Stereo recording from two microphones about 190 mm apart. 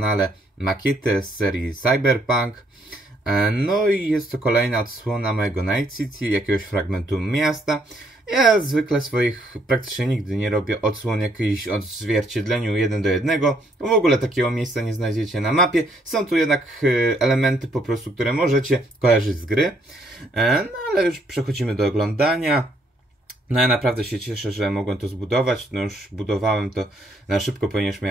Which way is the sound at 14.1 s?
Centre (ahead or behind).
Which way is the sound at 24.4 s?
Centre (ahead or behind).